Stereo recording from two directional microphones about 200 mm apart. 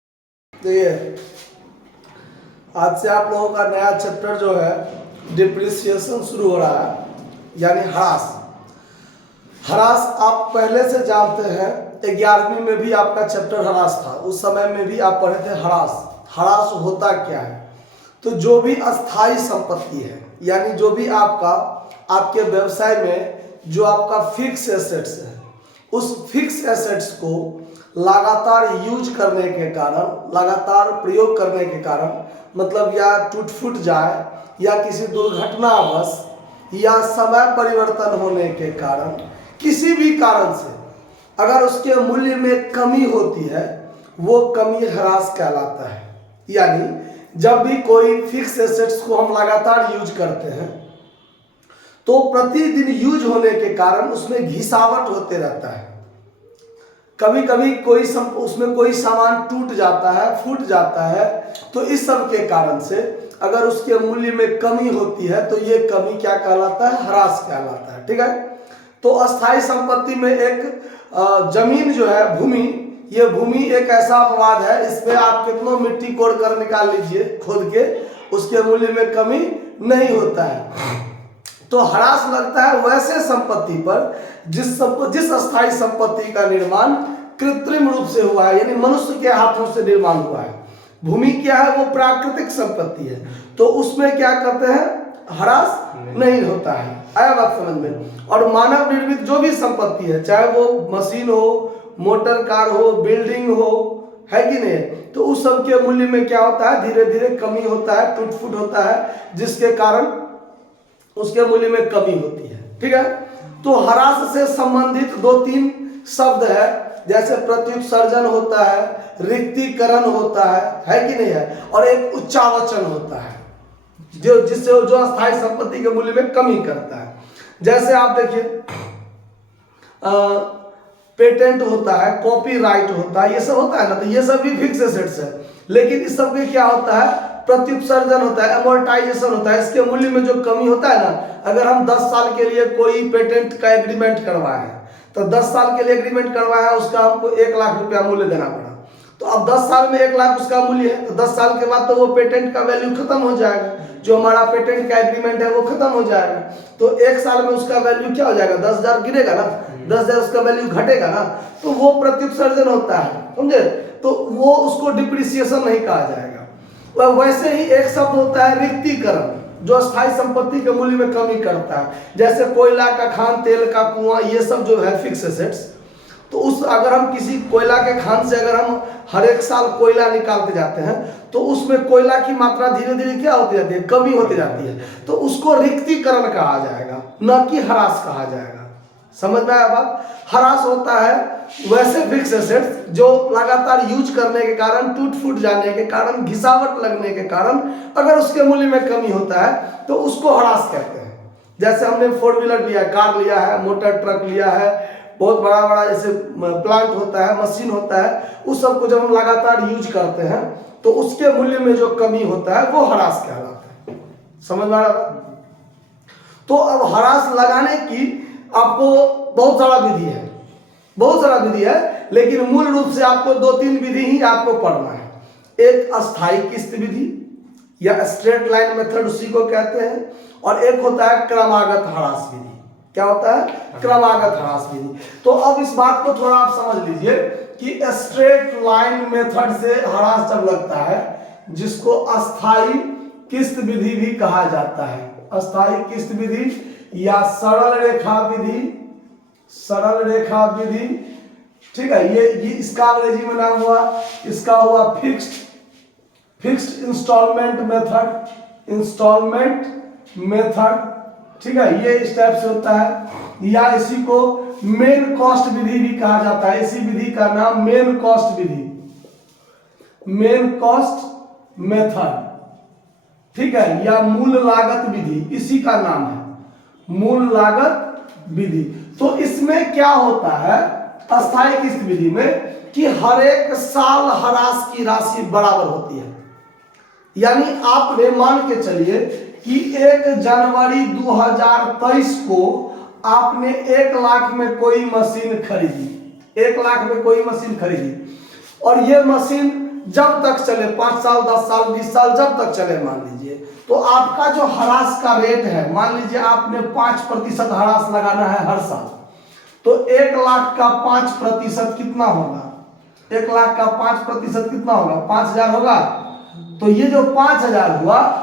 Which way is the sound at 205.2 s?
10° right (ahead or behind).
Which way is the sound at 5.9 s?
25° right (ahead or behind).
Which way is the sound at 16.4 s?
20° right (ahead or behind).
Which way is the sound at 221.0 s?
10° right (ahead or behind).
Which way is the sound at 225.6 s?
10° right (ahead or behind).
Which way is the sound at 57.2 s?
15° right (ahead or behind).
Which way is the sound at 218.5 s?
10° right (ahead or behind).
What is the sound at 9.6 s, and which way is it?
Speech, 20° right (ahead or behind).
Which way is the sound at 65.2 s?
20° right (ahead or behind).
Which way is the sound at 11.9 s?
15° right (ahead or behind).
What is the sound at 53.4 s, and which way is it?
A man's voice, 15° right (ahead or behind).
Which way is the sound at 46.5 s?
15° right (ahead or behind).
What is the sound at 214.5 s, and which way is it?
A man's voice, 10° right (ahead or behind).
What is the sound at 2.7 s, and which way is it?
A man's voice, 20° right (ahead or behind).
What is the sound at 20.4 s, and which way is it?
A man's voice, 15° right (ahead or behind).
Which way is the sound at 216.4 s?
10° right (ahead or behind).